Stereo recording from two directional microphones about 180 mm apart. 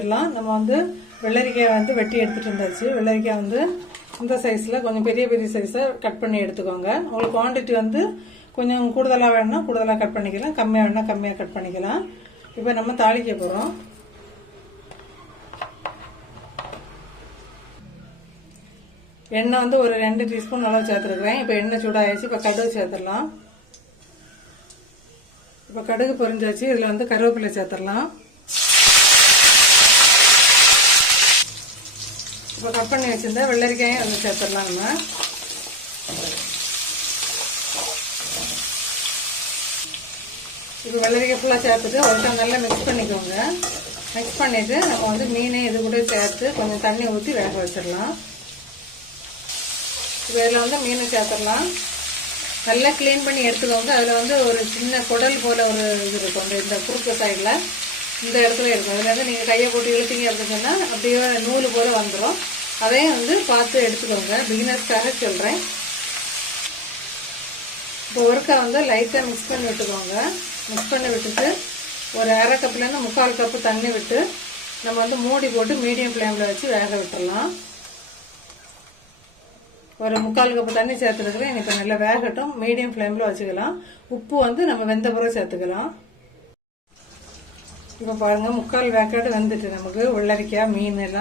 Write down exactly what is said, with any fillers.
எல்லாம் நம்ம வந்து வெள்ளரிக்காய் வந்து வெட்டி எடுத்துட்டு இருந்தாச்சு. வெள்ளரிக்காய் வந்து இந்த சைஸில் கொஞ்சம் பெரிய பெரிய சைஸை கட் பண்ணி எடுத்துக்கோங்க. உங்களுக்கு குவான்டிட்டி வந்து கொஞ்சம் கூடுதலாக வேணும்னா கூடுதலாக கட் பண்ணிக்கலாம், கம்மியாக வேணும்னா கம்மியாக கட் பண்ணிக்கலாம். இப்போ நம்ம தாளிக்க போகிறோம். எண்ணெய் வந்து ஒரு ரெண்டு டீஸ்பூன் அளவு சேர்த்துருக்குறேன். இப்போ எண்ணெய் சூடாகிடுச்சு. இப்போ கடுகு சேர்த்துடலாம். இப்போ கடுகு பொரிஞ்சாச்சு. இதில் வந்து கருவேப்பிலை சேர்த்துடலாம். இப்போ கட் பண்ணி வச்சிருந்தா வெள்ளரிக்காயும் அதில் சேர்த்துடலாம். நம்ம இப்போ வெள்ளரிக்காய் ஃபுல்லாக சேர்த்துட்டு ஒருத்தர் நல்லா மிக்ஸ் பண்ணிக்கோங்க. மிக்ஸ் பண்ணிவிட்டு நம்ம வந்து மீனை இது கூட சேர்த்து கொஞ்சம் தண்ணி ஊற்றி வேக வச்சிடலாம். இப்போ இதில் வந்து மீனை சேர்த்துடலாம். நல்லா க்ளீன் பண்ணி எடுத்துக்கோங்க. அதில் வந்து ஒரு சின்ன குடல் போல் ஒரு இது இருக்கும், அந்த இந்த குறுக்கு சைடில் இந்த இடத்துல இருக்கும். அதில் வந்து நீங்கள் கையை போட்டு இழுத்தீங்க அப்படின்னு சொன்னால் அப்படியே நூல் போல் வந்துடும். அதையும் வந்து பார்த்து எடுத்துக்கோங்க. பிகினர்ஸ்க்காக சொல்கிறேன். இப்போ ஒருக்கா வந்து லைட்டாக மிக்ஸ் பண்ணி விட்டுக்கோங்க. மிக்ஸ் பண்ணி விட்டுட்டு ஒரு அரை கப்புலேருந்து முக்கால் கப்பு தண்ணி விட்டு நம்ம வந்து மூடி போட்டு மீடியம் ஃப்ளேமில் வச்சு வேக விட்டுடலாம். ஒரு முக்கால் கப்பு தண்ணி சேர்த்துருக்குறேன். இப்போ நல்லா வேகட்டும். மீடியம் ஃப்ளேமில் வச்சுக்கலாம். உப்பு வந்து நம்ம வெந்த பிறகு சேர்த்துக்கலாம். இப்போ பாருங்கள், முக்கால் வேக்காடு வெந்துட்டு நமக்கு வெள்ளரிக்காய் மீன் எல்லாம்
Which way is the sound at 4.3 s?
35° left (ahead or behind).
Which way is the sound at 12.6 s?
40° left (ahead or behind).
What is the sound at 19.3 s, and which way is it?
A woman's voice, 40° left (ahead or behind).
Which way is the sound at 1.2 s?
40° left (ahead or behind).